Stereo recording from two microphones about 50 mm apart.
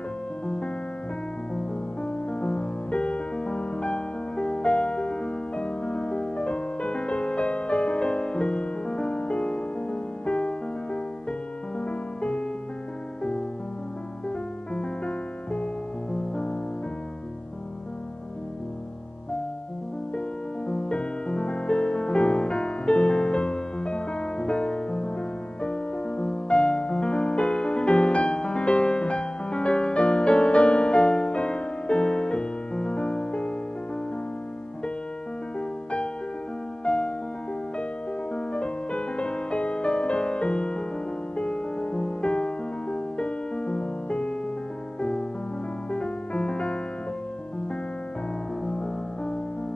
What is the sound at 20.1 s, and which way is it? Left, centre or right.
Music, left.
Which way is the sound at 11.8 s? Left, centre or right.
Left.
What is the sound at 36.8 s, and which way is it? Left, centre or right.
Music, left.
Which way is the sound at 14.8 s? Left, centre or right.
Left.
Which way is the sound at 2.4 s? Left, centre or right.
Left.